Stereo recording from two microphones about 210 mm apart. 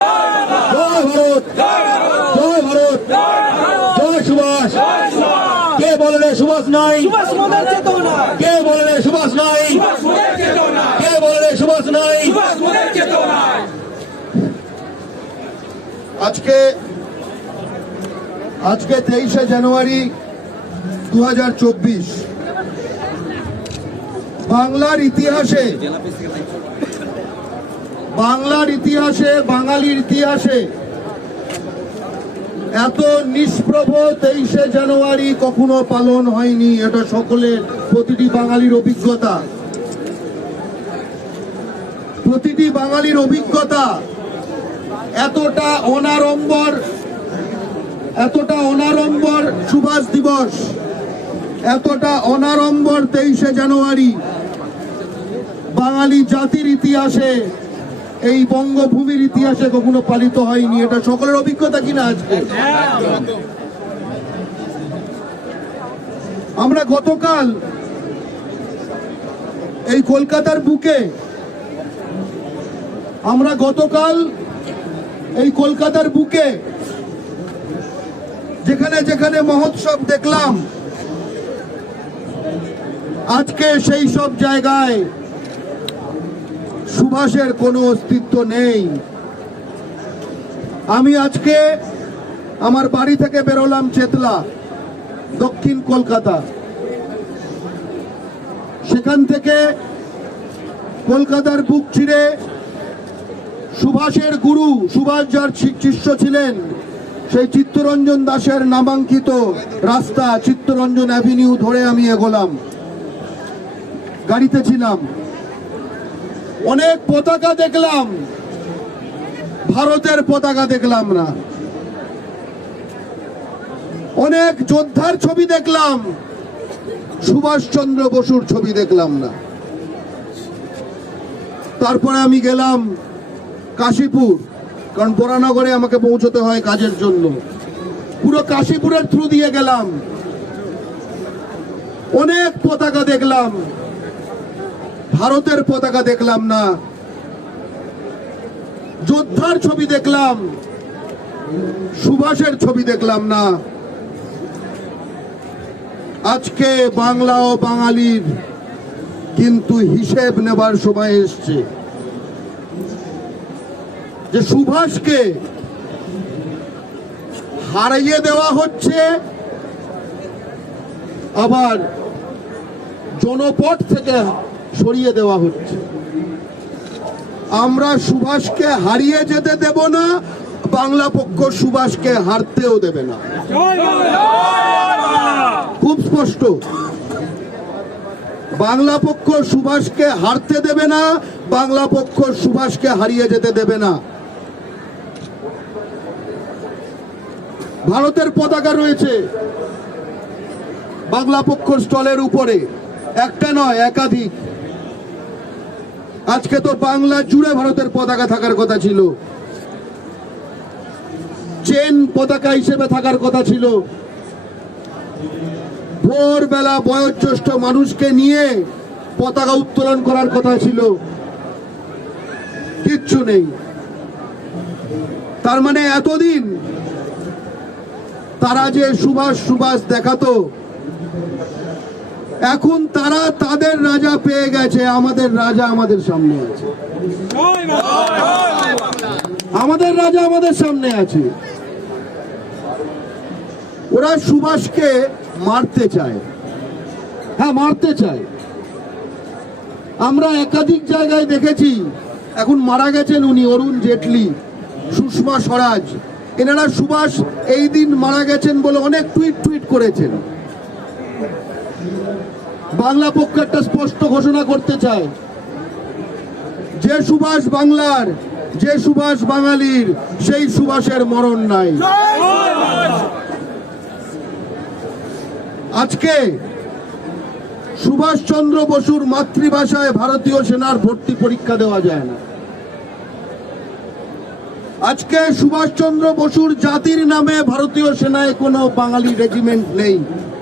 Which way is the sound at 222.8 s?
5° left (ahead or behind).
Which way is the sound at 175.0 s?
20° left (ahead or behind).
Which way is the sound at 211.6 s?
Centre (ahead or behind).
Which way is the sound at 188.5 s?
5° left (ahead or behind).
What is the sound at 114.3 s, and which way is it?
A man's voice, 5° left (ahead or behind).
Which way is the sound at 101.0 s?
5° left (ahead or behind).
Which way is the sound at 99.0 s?
5° left (ahead or behind).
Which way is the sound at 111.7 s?
Centre (ahead or behind).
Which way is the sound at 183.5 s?
45° left (ahead or behind).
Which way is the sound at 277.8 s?
Centre (ahead or behind).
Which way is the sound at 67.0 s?
5° left (ahead or behind).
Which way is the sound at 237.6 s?
40° left (ahead or behind).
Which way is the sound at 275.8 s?
Centre (ahead or behind).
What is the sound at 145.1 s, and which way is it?
A man's voice, centre (ahead or behind).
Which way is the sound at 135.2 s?
Centre (ahead or behind).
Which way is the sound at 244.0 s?
Centre (ahead or behind).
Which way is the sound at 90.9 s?
5° left (ahead or behind).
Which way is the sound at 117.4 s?
20° left (ahead or behind).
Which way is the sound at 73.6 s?
5° left (ahead or behind).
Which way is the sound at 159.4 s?
Centre (ahead or behind).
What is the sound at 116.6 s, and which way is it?
A man's voice, centre (ahead or behind).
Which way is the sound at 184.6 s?
Centre (ahead or behind).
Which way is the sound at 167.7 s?
5° left (ahead or behind).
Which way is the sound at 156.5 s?
5° left (ahead or behind).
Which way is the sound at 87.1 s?
Centre (ahead or behind).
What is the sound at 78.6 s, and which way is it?
A man's voice, 5° left (ahead or behind).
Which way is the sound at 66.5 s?
5° left (ahead or behind).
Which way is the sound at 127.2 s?
Centre (ahead or behind).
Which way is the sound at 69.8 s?
Centre (ahead or behind).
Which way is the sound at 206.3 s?
Centre (ahead or behind).